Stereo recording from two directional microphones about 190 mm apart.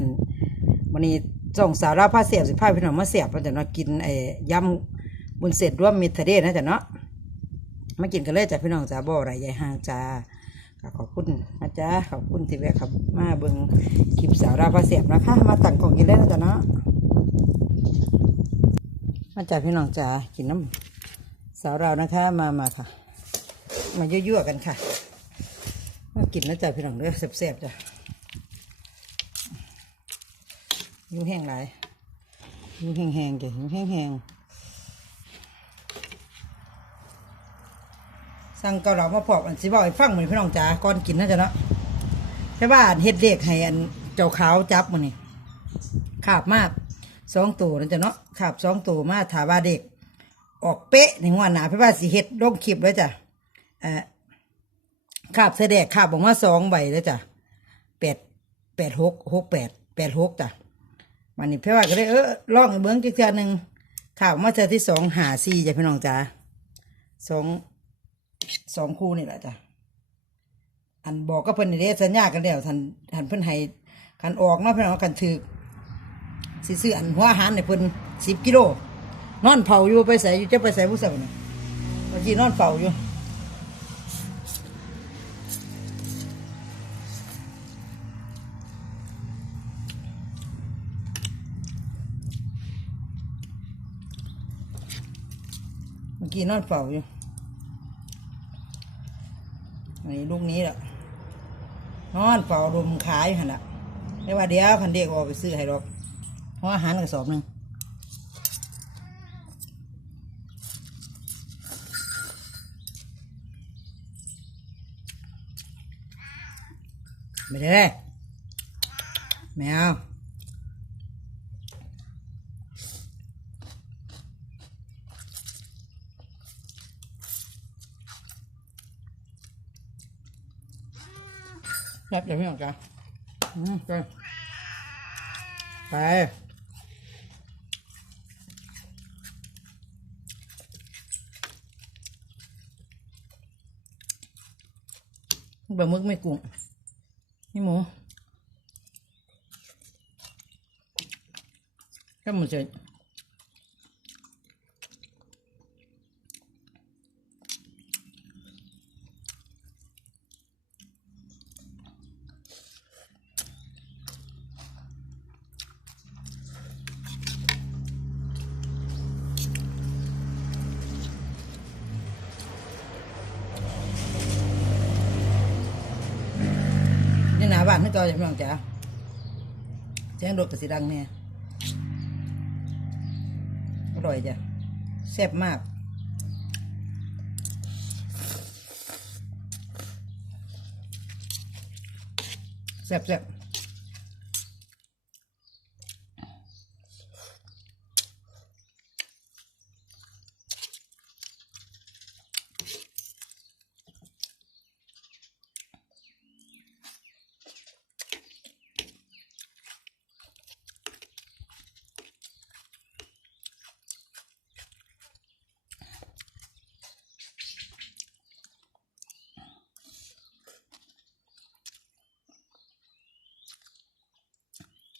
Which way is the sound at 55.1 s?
50° right (ahead or behind).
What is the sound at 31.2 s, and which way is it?
Speech, 50° right (ahead or behind).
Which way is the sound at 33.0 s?
35° right (ahead or behind).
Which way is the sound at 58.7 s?
45° right (ahead or behind).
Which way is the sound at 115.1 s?
50° right (ahead or behind).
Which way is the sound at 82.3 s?
40° right (ahead or behind).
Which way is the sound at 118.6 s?
45° right (ahead or behind).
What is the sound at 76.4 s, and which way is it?
Speech, 50° right (ahead or behind).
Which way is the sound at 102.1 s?
45° right (ahead or behind).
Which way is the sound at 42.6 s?
50° right (ahead or behind).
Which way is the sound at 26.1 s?
35° right (ahead or behind).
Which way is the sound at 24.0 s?
50° right (ahead or behind).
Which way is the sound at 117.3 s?
50° right (ahead or behind).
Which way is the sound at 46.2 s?
45° right (ahead or behind).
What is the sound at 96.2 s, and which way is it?
Speech, 40° right (ahead or behind).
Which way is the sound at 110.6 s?
20° left (ahead or behind).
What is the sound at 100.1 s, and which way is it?
Speech, 45° right (ahead or behind).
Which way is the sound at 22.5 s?
25° right (ahead or behind).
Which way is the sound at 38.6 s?
45° right (ahead or behind).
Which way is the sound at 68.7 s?
45° right (ahead or behind).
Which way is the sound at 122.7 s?
25° right (ahead or behind).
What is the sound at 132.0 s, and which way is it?
Speech, 40° right (ahead or behind).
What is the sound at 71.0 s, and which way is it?
Speech, 45° right (ahead or behind).